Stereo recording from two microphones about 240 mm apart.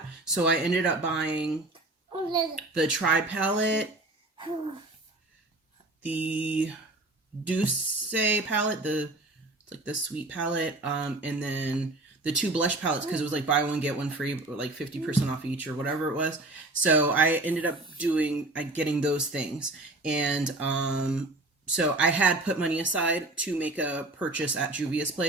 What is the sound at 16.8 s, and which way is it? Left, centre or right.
Speech, centre.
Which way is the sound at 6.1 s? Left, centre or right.
Centre.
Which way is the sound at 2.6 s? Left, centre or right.
Centre.